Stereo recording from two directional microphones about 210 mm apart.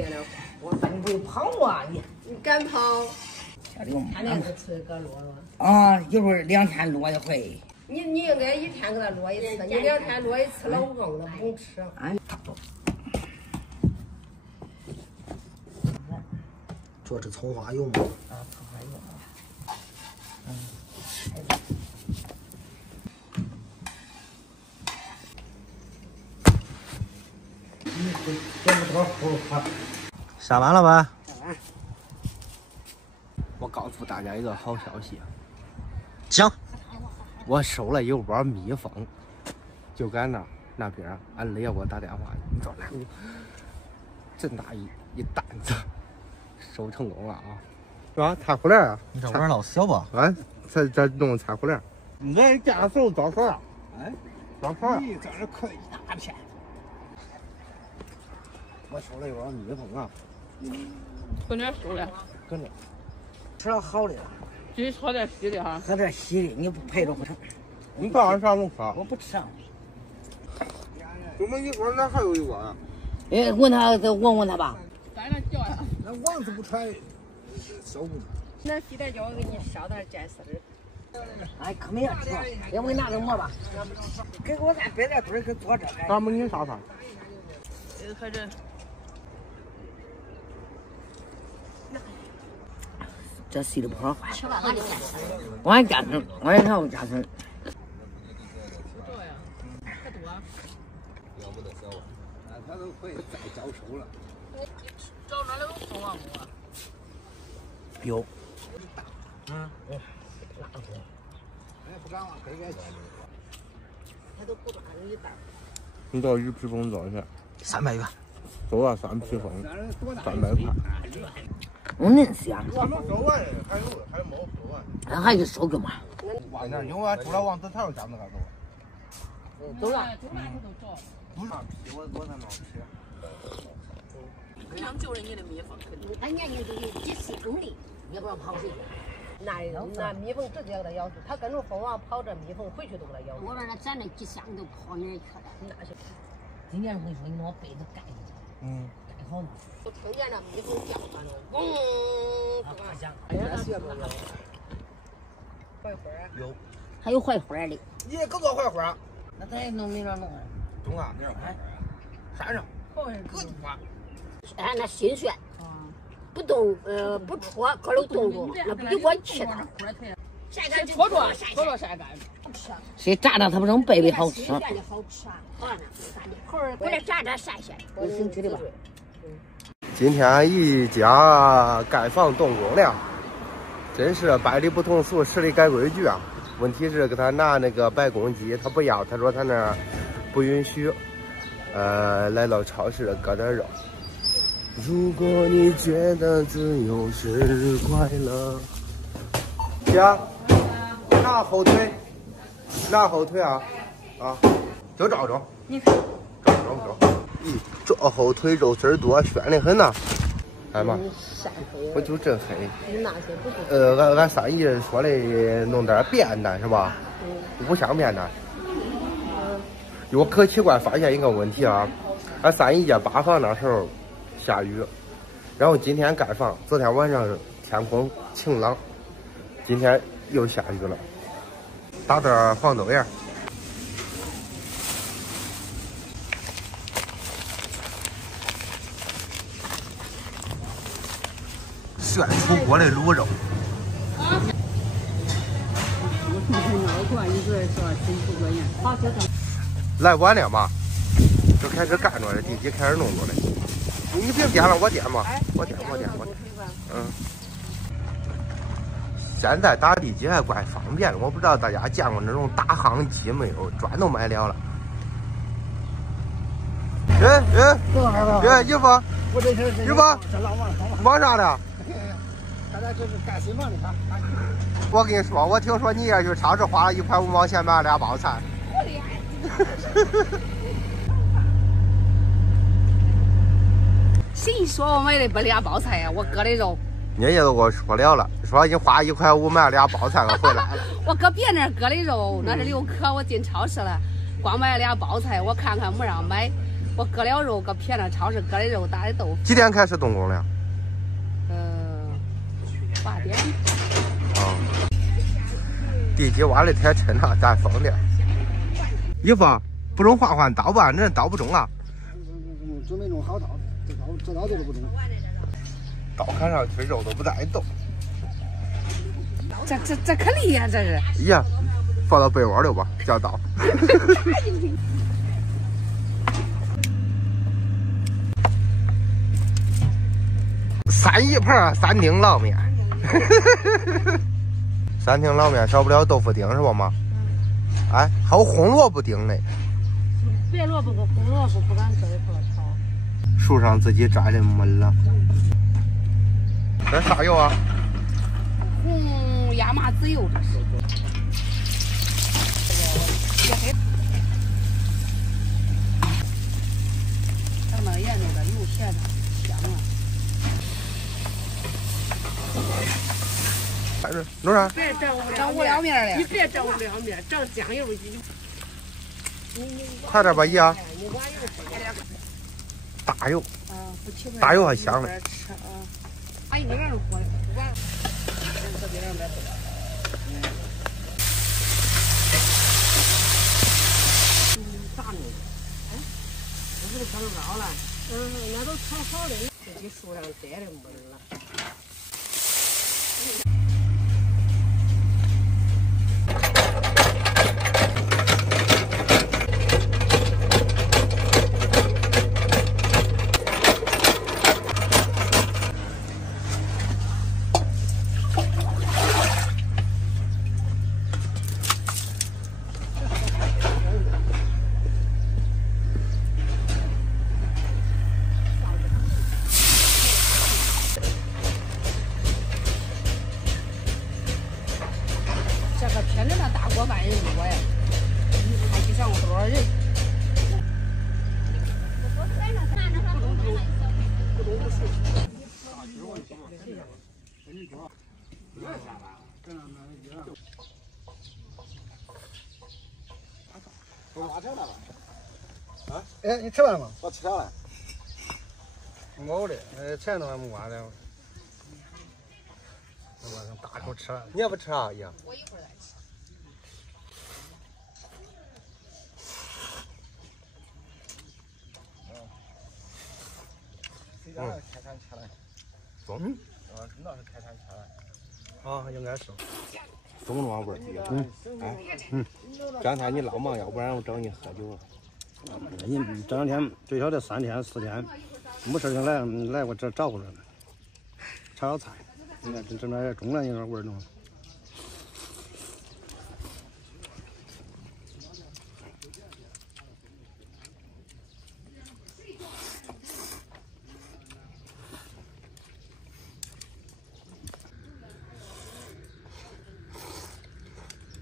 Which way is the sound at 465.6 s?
10° left (ahead or behind).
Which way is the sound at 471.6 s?
35° left (ahead or behind).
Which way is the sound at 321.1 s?
10° left (ahead or behind).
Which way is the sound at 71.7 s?
20° right (ahead or behind).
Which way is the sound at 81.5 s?
10° left (ahead or behind).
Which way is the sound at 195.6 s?
10° right (ahead or behind).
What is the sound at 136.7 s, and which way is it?
Speech, 5° left (ahead or behind).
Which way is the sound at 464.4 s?
10° left (ahead or behind).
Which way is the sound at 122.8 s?
20° right (ahead or behind).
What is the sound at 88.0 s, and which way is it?
Speech, centre (ahead or behind).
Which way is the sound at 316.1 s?
5° left (ahead or behind).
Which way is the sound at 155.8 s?
45° left (ahead or behind).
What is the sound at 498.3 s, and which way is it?
Filing, centre (ahead or behind).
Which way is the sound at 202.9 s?
10° right (ahead or behind).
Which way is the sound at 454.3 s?
20° left (ahead or behind).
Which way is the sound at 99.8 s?
50° left (ahead or behind).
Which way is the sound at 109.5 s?
25° left (ahead or behind).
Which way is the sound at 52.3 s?
40° right (ahead or behind).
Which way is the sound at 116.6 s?
10° left (ahead or behind).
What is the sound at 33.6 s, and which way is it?
Speech, centre (ahead or behind).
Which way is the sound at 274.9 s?
15° left (ahead or behind).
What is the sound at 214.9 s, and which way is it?
A man's voice, 10° right (ahead or behind).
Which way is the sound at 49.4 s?
5° right (ahead or behind).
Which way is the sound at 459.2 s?
10° left (ahead or behind).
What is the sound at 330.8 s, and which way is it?
Speech, 5° left (ahead or behind).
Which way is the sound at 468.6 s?
10° right (ahead or behind).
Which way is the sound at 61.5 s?
5° left (ahead or behind).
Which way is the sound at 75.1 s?
50° left (ahead or behind).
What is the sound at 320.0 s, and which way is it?
Speech, 15° right (ahead or behind).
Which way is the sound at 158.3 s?
15° left (ahead or behind).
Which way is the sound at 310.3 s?
10° left (ahead or behind).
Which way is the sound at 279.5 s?
15° left (ahead or behind).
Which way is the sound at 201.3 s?
10° right (ahead or behind).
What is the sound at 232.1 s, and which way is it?
A man's voice, 5° left (ahead or behind).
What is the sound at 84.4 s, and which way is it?
Speech, 50° left (ahead or behind).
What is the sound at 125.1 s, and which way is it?
Speech, centre (ahead or behind).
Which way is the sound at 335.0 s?
10° left (ahead or behind).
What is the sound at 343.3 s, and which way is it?
A man's voice, 10° left (ahead or behind).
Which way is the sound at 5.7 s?
45° left (ahead or behind).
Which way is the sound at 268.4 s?
15° left (ahead or behind).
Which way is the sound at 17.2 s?
Centre (ahead or behind).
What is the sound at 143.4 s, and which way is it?
Speech, 20° left (ahead or behind).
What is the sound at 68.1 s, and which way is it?
A man's voice, centre (ahead or behind).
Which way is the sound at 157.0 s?
Centre (ahead or behind).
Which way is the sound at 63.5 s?
30° left (ahead or behind).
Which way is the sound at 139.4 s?
Centre (ahead or behind).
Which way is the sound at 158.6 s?
35° left (ahead or behind).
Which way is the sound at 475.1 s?
Centre (ahead or behind).